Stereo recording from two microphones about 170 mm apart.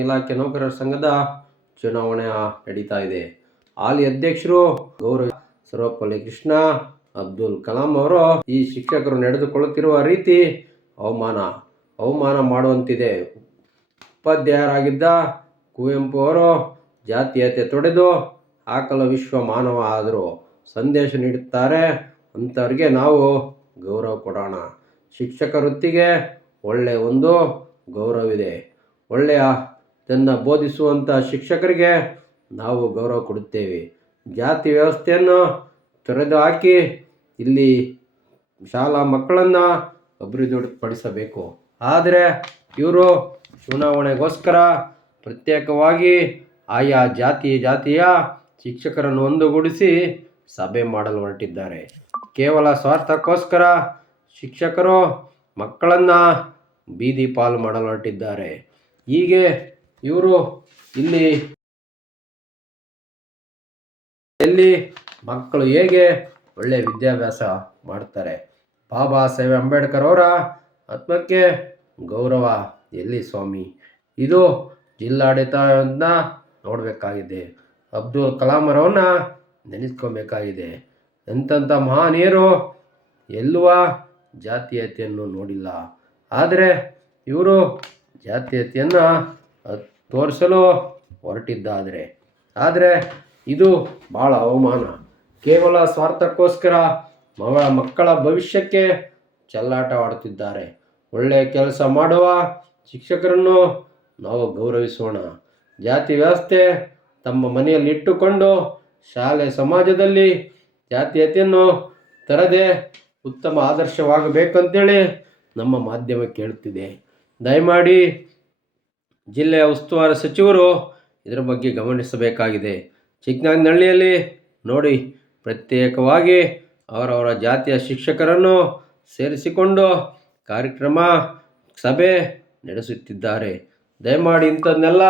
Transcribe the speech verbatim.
ಇಲಾಖೆ ನೌಕರರ ಸಂಘದ ಚುನಾವಣೆ ನಡೀತಾ ಇದೆ. ಹಾಲಿ ಅಧ್ಯಕ್ಷರು ಗೌರವ ಸರ್ವಪಲ್ಲಿ ಕೃಷ್ಣ ಅಬ್ದುಲ್ ಕಲಾಂ ಅವರು ಈ ಶಿಕ್ಷಕರು ನಡೆದುಕೊಳ್ಳುತ್ತಿರುವ ರೀತಿ ಅವಮಾನ ಅವಮಾನ ಮಾಡುವಂತಿದೆ. ಉಪಾಧ್ಯಾಯರಾಗಿದ್ದ ಕುವೆಂಪು ಅವರು ಜಾತೀಯತೆ ತೊಡೆದು ಹಾಕಲು ವಿಶ್ವ ಮಾನವ ಆದರೂ ಸಂದೇಶ ನೀಡುತ್ತಾರೆ. ಅಂಥವ್ರಿಗೆ ನಾವು ಗೌರವ ಕೊಡೋಣ. ಶಿಕ್ಷಕ ವೃತ್ತಿಗೆ ಒಳ್ಳೆಯ ಒಂದು ಗೌರವವಿದೆ. ಒಳ್ಳೆಯ ಇದನ್ನು ಬೋಧಿಸುವಂಥ ಶಿಕ್ಷಕರಿಗೆ ನಾವು ಗೌರವ ಕೊಡುತ್ತೇವೆ. ಜಾತಿ ವ್ಯವಸ್ಥೆಯನ್ನು ತೊರೆದು ಹಾಕಿ ಇಲ್ಲಿ ಶಾಲಾ ಮಕ್ಕಳನ್ನು ಅಭಿವೃದ್ಧಿಪಡಿಸಬೇಕು. ಆದರೆ ಇವರು ಚುನಾವಣೆಗೋಸ್ಕರ ಪ್ರತ್ಯೇಕವಾಗಿ ಆಯಾ ಜಾತಿ ಜಾತಿಯ ಶಿಕ್ಷಕರನ್ನು ಒಂದುಗೂಡಿಸಿ ಸಭೆ ಮಾಡಲು ಹೊರಟಿದ್ದಾರೆ. ಕೇವಲ ಸ್ವಾರ್ಥಕ್ಕೋಸ್ಕರ ಶಿಕ್ಷಕರು ಮಕ್ಕಳನ್ನು ಬೀದಿ ಪಾಲು ಮಾಡಲು ಹೊರಟಿದ್ದಾರೆ. ಹೀಗೆ ಇವರು ಇಲ್ಲಿ ಎಲ್ಲಿ ಮಕ್ಕಳು ಹೇಗೆ ಒಳ್ಳೆಯ ವಿದ್ಯಾಭ್ಯಾಸ ಮಾಡ್ತಾರೆ. ಬಾಬಾ ಸಾಹೇಬ್ ಅಂಬೇಡ್ಕರ್ ಅವರ ಆತ್ಮಕ್ಕೆ ಗೌರವ ಎಲ್ಲಿ ಸ್ವಾಮಿ? ಇದು ಜಿಲ್ಲಾಡಳಿತವನ್ನು ನೋಡಬೇಕಾಗಿದೆ. ಅಬ್ದುಲ್ ಕಲಾಂ ಅವರನ್ನ ನೆನೆಸ್ಕೊಬೇಕಾಗಿದೆ. ಎಂತೆಂಥ ಮಹಾನೀಯರು ಎಲ್ಲುವ ಜಾತೀಯತೆಯನ್ನು ನೋಡಿಲ್ಲ. ಆದರೆ ಇವರು ಜಾತೀಯತೆಯನ್ನು ತೋರಿಸಲು ಹೊರಟಿದ್ದಾದರೆ ಆದರೆ ಇದು ಭಾಳ ಅವಮಾನ. ಕೇವಲ ಸ್ವಾರ್ಥಕ್ಕೋಸ್ಕರ ಮಗಳ ಮಕ್ಕಳ ಭವಿಷ್ಯಕ್ಕೆ ಚೆಲ್ಲಾಟವಾಡುತ್ತಿದ್ದಾರೆ. ಒಳ್ಳೆಯ ಕೆಲಸ ಮಾಡುವ ಶಿಕ್ಷಕರನ್ನು ನಾವು ಗೌರವಿಸೋಣ. ಜಾತಿ ವ್ಯವಸ್ಥೆ ತಮ್ಮ ಮನೆಯಲ್ಲಿ ಇಟ್ಟುಕೊಂಡು ಶಾಲೆ ಸಮಾಜದಲ್ಲಿ ಜಾತೀಯತೆಯನ್ನು ತರದೆ ಉತ್ತಮ ಆದರ್ಶವಾಗಬೇಕಂತೇಳಿ ನಮ್ಮ ಮಾಧ್ಯಮ ಕೇಳುತ್ತಿದೆ. ದಯಮಾಡಿ ಜಿಲ್ಲೆಯ ಉಸ್ತುವಾರಿ ಸಚಿವರು ಇದರ ಬಗ್ಗೆ ಗಮನಿಸಬೇಕಾಗಿದೆ. ಚಿಕ್ಕನಾಯಕನಹಳ್ಳಿಯಲ್ಲಿ ನೋಡಿ, ಪ್ರತ್ಯೇಕವಾಗಿ ಅವರವರ ಜಾತಿಯ ಶಿಕ್ಷಕರನ್ನು ಸೇರಿಸಿಕೊಂಡು ಕಾರ್ಯಕ್ರಮ ಸಭೆ ನಡೆಸುತ್ತಿದ್ದಾರೆ. ದಯಮಾಡಿ ಇಂಥದ್ದನ್ನೆಲ್ಲ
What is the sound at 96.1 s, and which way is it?
Speech, 15° right (ahead or behind).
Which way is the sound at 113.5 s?
15° right (ahead or behind).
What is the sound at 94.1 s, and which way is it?
Speech, 20° right (ahead or behind).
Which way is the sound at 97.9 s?
20° right (ahead or behind).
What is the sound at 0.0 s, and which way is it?
Speech, 15° right (ahead or behind).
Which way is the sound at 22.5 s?
15° right (ahead or behind).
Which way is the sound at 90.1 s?
10° right (ahead or behind).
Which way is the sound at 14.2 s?
15° right (ahead or behind).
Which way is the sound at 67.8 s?
20° right (ahead or behind).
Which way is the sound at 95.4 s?
30° right (ahead or behind).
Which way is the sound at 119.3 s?
Centre (ahead or behind).